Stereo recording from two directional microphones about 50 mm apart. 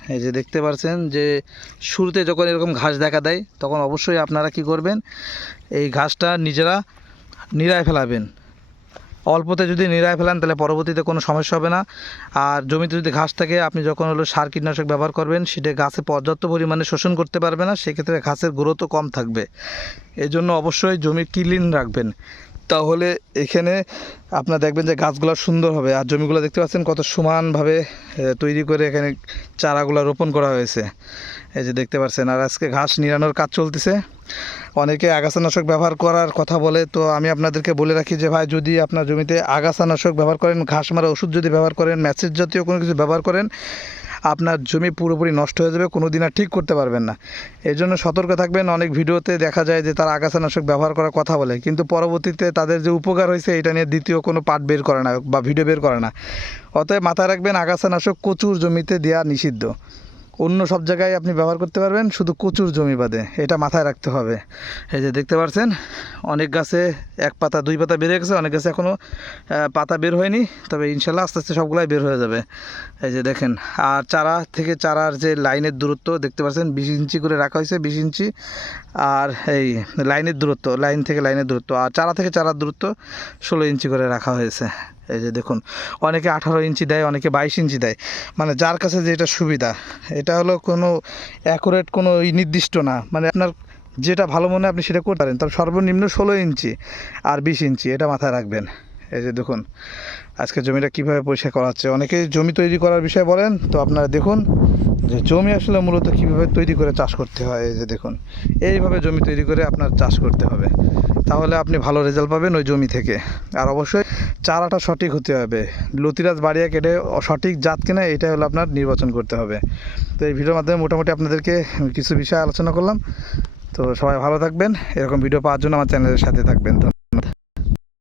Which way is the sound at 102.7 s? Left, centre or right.
Left.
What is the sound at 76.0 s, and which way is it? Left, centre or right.
Speech, right.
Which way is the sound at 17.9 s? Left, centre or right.
Right.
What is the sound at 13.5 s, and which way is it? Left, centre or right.
Speech, right.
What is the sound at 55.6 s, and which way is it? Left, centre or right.
A man's voice, left.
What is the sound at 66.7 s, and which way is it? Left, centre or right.
Speech, right.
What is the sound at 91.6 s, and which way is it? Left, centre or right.
Speech, left.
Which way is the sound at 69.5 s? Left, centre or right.
Centre.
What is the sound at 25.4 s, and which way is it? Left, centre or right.
Speech, right.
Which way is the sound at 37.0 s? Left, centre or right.
Centre.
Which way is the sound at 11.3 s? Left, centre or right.
Right.